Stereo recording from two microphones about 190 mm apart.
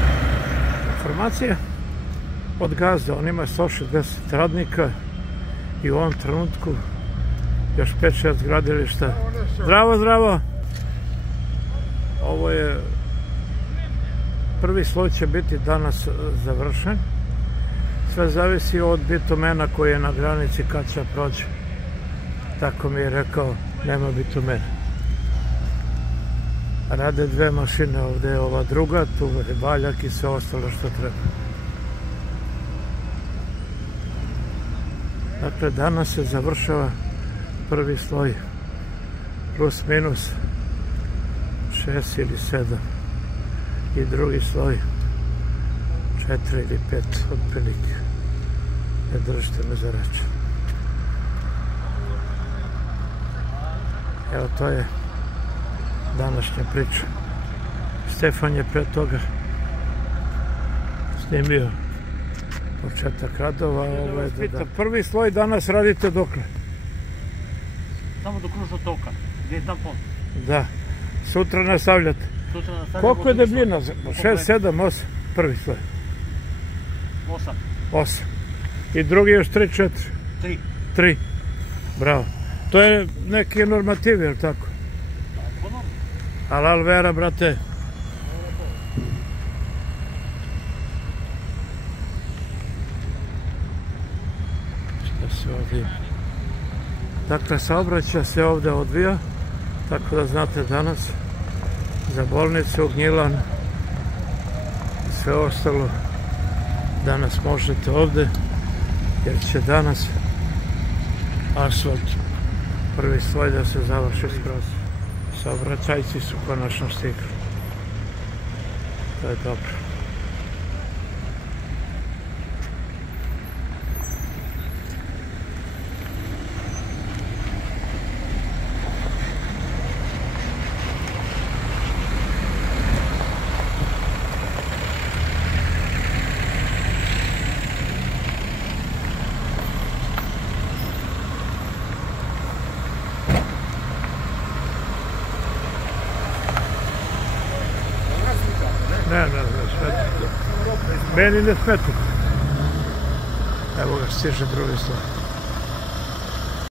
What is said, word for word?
Informacije od gazde, on ima sto šezdeset radnika i u ovom trenutku još pet šest gradilišta. Zdravo, zdravo! Ovo je prvi sloj će biti danas završen. Sve zavisi od bitumena koji je na granici kad će proći. Tako mi je rekao, nema bitumena. Rade dve mašine, ovdje je ova druga, tu je valjak i sve ostalo što treba. Dakle, danas se završava prvi sloj, plus minus šest ili sedam i drugi sloj četiri ili pet otprilike. Ne držite me za reč. Evo, to je današnja priča. Stefan je pre toga snimio početak radova. Prvi sloj danas radite dokle? Samo do kružnog toka, gdje je tampon. Da, sutra nastavljate. Koliko je debljina? šest, sedam, osam, prvi sloj. osam. osam. I drugi još tri, četiri? tri. tri. Bravo. To je neki normativ, je li tako? Alal vera, brate. Šta se ovdje? Dakle, saobraćaj se ovdje odvija, tako da znate danas za bolnicu, Gnjilan i sve ostalo danas možete ovdje, jer će danas asfalt prvi sloj da se završi skroz. Saobraćajci su konačno stigli. To je dobro. Ne, ne, ne, smeti. Meni ne smeti. Evo ga, stiže drugi sloj.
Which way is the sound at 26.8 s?
15° left (ahead or behind).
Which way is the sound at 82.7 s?
25° left (ahead or behind).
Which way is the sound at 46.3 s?
15° left (ahead or behind).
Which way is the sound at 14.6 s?
15° left (ahead or behind).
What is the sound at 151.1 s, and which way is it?
Speech, centre (ahead or behind).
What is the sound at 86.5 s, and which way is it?
Speech, 15° left (ahead or behind).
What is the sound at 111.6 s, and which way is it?
Speech, 30° left (ahead or behind).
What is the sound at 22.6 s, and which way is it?
Speech, 15° left (ahead or behind).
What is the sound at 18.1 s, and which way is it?
Speech, 15° left (ahead or behind).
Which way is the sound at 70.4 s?
15° left (ahead or behind).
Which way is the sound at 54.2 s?
15° left (ahead or behind).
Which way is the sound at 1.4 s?
10° left (ahead or behind).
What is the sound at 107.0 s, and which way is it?
Speech, 20° left (ahead or behind).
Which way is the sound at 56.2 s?
15° left (ahead or behind).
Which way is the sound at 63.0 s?
15° left (ahead or behind).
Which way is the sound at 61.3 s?
25° left (ahead or behind).